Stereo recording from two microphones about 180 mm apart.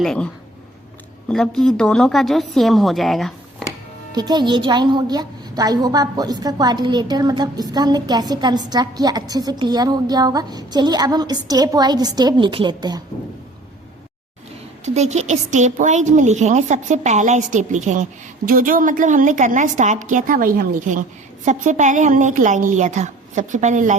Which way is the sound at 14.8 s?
40° right (ahead or behind).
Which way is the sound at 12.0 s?
20° right (ahead or behind).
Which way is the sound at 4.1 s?
25° right (ahead or behind).